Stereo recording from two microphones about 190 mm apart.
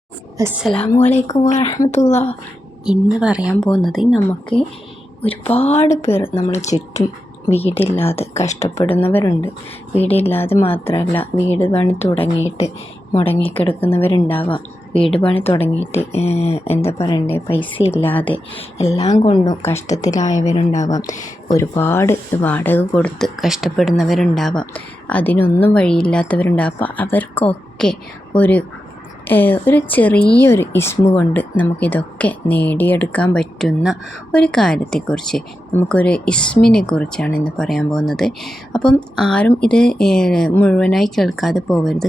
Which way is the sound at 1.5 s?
35° left (ahead or behind).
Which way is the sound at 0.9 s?
10° left (ahead or behind).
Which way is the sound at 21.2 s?
15° left (ahead or behind).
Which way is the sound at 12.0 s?
30° left (ahead or behind).